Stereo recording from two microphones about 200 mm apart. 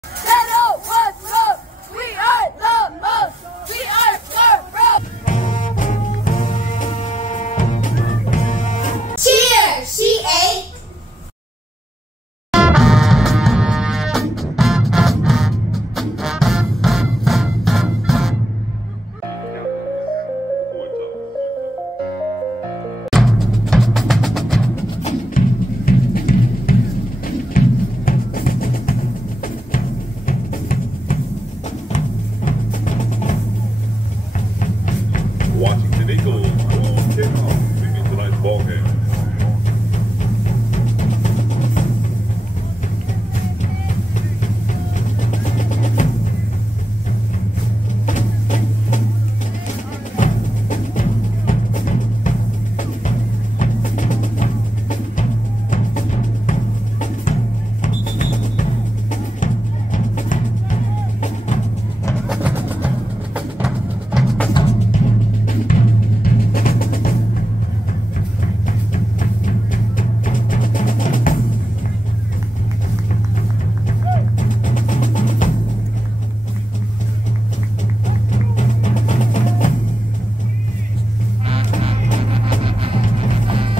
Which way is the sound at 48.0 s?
40° left (ahead or behind).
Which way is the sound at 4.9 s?
40° left (ahead or behind).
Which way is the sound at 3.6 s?
30° left (ahead or behind).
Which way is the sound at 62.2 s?
10° right (ahead or behind).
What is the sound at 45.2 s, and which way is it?
Music, 40° left (ahead or behind).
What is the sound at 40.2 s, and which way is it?
Music, 35° left (ahead or behind).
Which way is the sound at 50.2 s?
40° left (ahead or behind).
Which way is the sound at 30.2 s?
40° left (ahead or behind).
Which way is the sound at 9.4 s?
15° right (ahead or behind).